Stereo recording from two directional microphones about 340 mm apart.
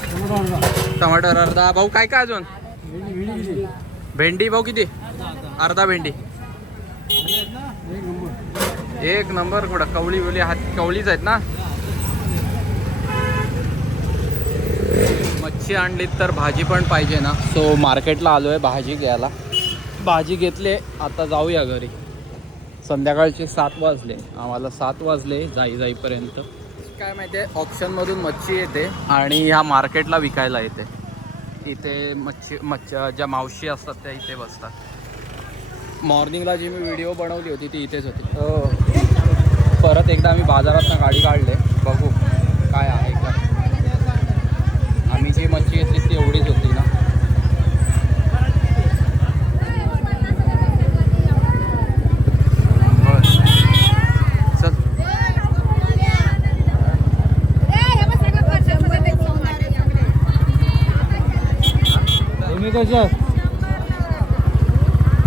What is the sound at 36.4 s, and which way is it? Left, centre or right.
Speech, centre.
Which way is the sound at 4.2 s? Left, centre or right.
Centre.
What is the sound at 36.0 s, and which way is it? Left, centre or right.
Speech, left.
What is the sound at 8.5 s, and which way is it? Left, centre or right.
Speech, centre.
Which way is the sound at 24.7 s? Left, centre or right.
Centre.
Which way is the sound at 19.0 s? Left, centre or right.
Centre.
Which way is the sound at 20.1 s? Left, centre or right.
Centre.